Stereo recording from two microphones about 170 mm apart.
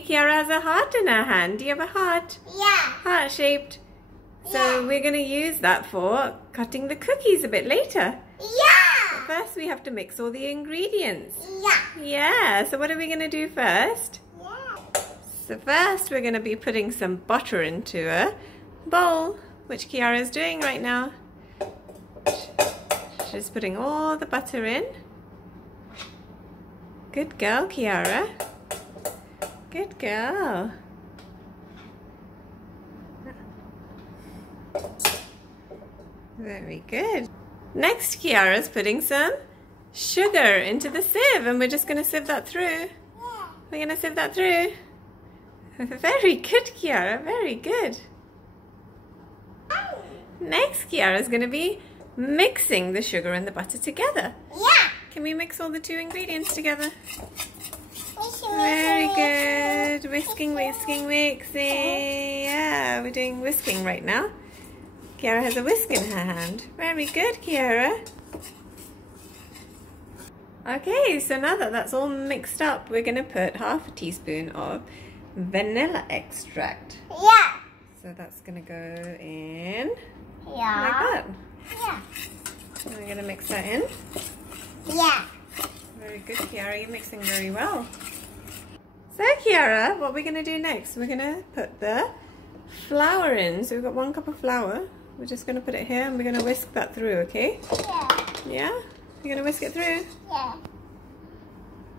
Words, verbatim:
Kiara has a heart in her hand. Do you have a heart? Yeah. Heart shaped. So yeah. We're going to use that for cutting the cookies a bit later. Yeah. First we have to mix all the ingredients. Yeah. Yeah. So what are we going to do first? Yeah. So first we're going to be putting some butter into a bowl, which Kiara is doing right now. She's putting all the butter in. Good girl, Kiara. Good girl. Very good. Next, Kiara's putting some sugar into the sieve, and we're just going to sieve that through. Yeah. We're going to sieve that through. Very good, Kiara. Very good. Next, Kiara's going to be mixing the sugar and the butter together. Yeah. Can we mix all the two ingredients together? Very good. Whisking, whisking, mixing. Yeah, we're doing whisking right now. Kiara has a whisk in her hand. Very good, Kiara. Okay, so now that that's all mixed up, we're going to put half a teaspoon of vanilla extract. Yeah. So that's going to go in. Yeah. Like that. Yeah. And we're going to mix that in. Yeah. Very good, Kiara. You're mixing very well. So, Kiara, what we're going to do next, we're going to put the flour in. So we've got one cup of flour. We're just going to put it here and we're going to whisk that through, okay? Yeah. Yeah? You're going to whisk it through? Yeah.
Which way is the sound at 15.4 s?
Centre (ahead or behind).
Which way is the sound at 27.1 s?
5° left (ahead or behind).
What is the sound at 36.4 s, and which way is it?
A woman's voice, centre (ahead or behind).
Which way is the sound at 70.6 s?
5° left (ahead or behind).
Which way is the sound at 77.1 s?
Centre (ahead or behind).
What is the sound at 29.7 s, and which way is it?
A woman's voice, 5° left (ahead or behind).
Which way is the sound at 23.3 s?
Centre (ahead or behind).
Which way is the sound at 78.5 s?
10° right (ahead or behind).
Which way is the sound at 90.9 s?
25° left (ahead or behind).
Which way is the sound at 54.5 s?
20° left (ahead or behind).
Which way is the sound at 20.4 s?
Centre (ahead or behind).